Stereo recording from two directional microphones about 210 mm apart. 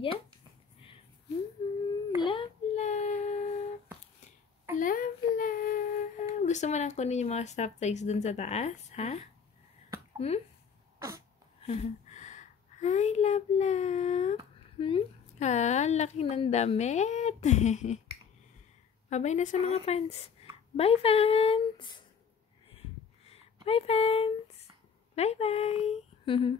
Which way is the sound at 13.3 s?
35° left (ahead or behind).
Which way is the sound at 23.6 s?
25° left (ahead or behind).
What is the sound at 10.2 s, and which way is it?
Speech, 30° left (ahead or behind).